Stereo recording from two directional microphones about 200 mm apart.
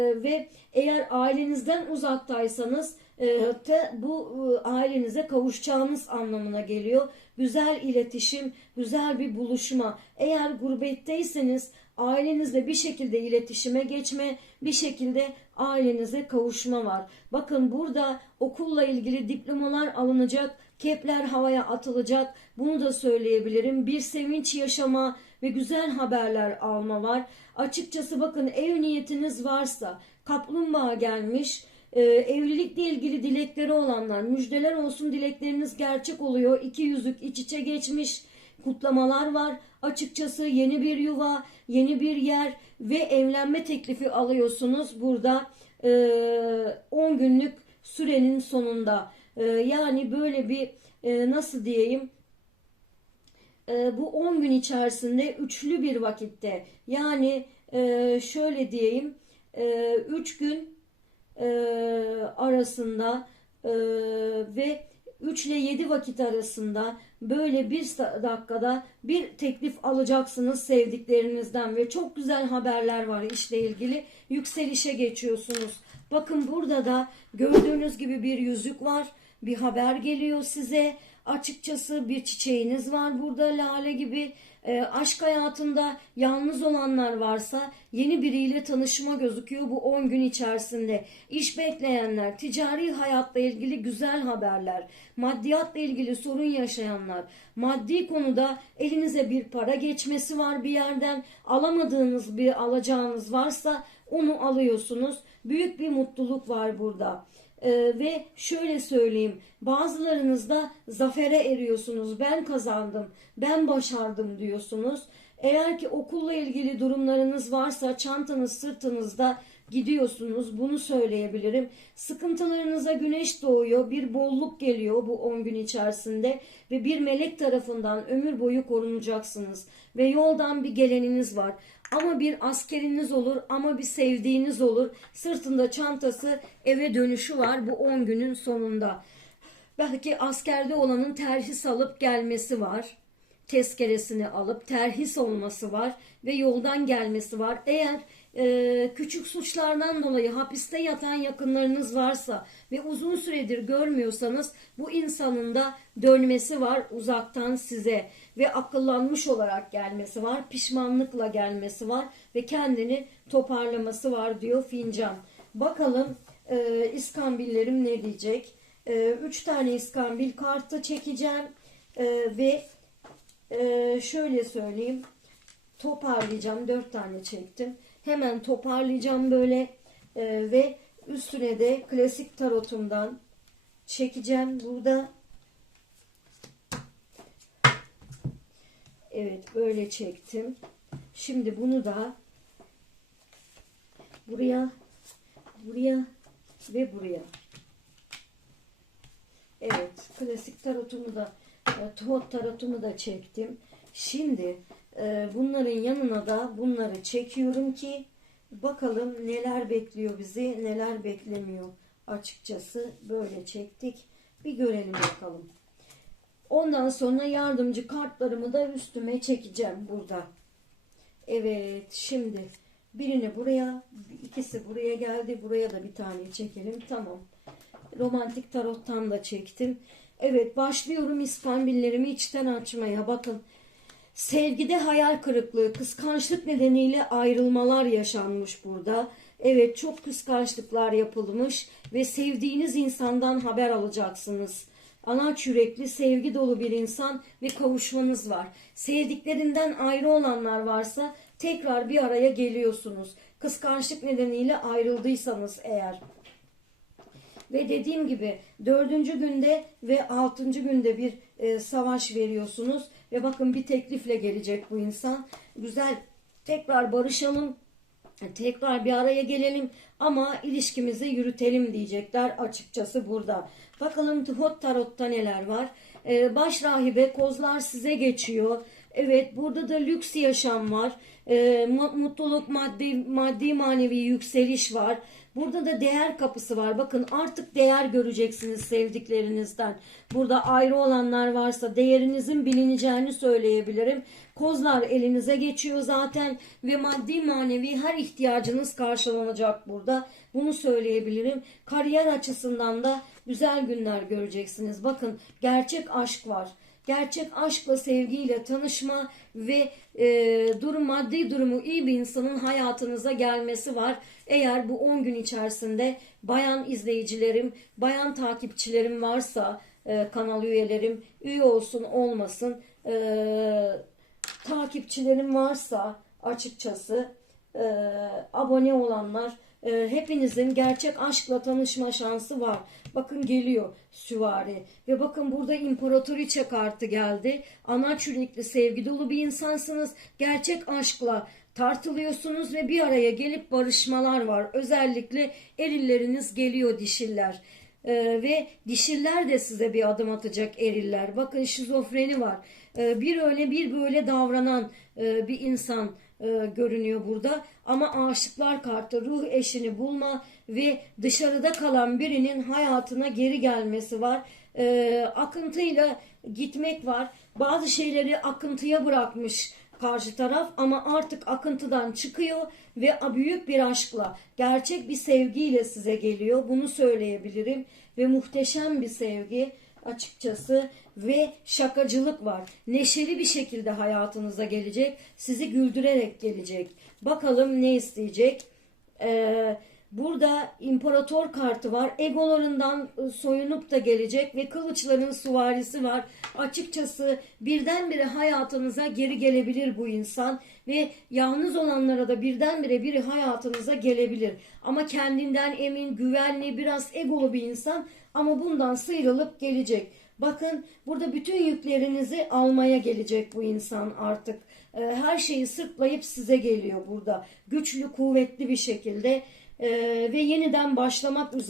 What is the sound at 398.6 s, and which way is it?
A woman's voice, 50° left (ahead or behind).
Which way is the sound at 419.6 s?
35° left (ahead or behind).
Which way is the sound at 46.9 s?
30° left (ahead or behind).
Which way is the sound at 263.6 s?
45° left (ahead or behind).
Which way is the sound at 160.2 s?
35° left (ahead or behind).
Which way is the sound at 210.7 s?
40° left (ahead or behind).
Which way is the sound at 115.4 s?
35° left (ahead or behind).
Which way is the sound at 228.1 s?
25° left (ahead or behind).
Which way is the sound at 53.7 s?
30° left (ahead or behind).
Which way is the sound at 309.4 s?
45° left (ahead or behind).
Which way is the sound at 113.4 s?
35° left (ahead or behind).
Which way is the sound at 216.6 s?
40° left (ahead or behind).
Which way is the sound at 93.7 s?
40° left (ahead or behind).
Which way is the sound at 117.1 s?
35° left (ahead or behind).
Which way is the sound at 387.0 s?
40° left (ahead or behind).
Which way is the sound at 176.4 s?
40° left (ahead or behind).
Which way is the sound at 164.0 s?
35° left (ahead or behind).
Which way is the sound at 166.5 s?
40° left (ahead or behind).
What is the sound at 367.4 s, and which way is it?
A woman's voice, 30° left (ahead or behind).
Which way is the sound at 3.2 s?
35° left (ahead or behind).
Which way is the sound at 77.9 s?
45° left (ahead or behind).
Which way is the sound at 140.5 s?
45° left (ahead or behind).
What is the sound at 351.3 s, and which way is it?
A woman's voice, 45° left (ahead or behind).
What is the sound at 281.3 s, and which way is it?
A woman's voice, 40° left (ahead or behind).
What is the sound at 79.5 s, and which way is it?
Speech, 45° left (ahead or behind).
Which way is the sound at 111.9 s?
35° left (ahead or behind).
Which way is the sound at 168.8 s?
40° left (ahead or behind).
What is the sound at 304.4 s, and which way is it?
Speech, 35° left (ahead or behind).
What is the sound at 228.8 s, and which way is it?
Speech, 40° left (ahead or behind).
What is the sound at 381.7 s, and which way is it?
A woman's voice, 40° left (ahead or behind).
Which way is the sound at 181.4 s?
40° left (ahead or behind).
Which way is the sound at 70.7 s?
30° left (ahead or behind).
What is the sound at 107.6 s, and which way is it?
A woman's voice, 35° left (ahead or behind).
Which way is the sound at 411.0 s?
40° left (ahead or behind).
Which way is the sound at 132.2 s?
45° left (ahead or behind).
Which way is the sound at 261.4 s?
40° left (ahead or behind).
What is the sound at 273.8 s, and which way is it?
Speech, 35° left (ahead or behind).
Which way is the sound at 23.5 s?
35° left (ahead or behind).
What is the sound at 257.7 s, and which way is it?
Speech, 40° left (ahead or behind).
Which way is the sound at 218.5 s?
20° left (ahead or behind).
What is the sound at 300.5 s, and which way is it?
A woman's voice, 35° left (ahead or behind).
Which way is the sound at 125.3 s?
35° left (ahead or behind).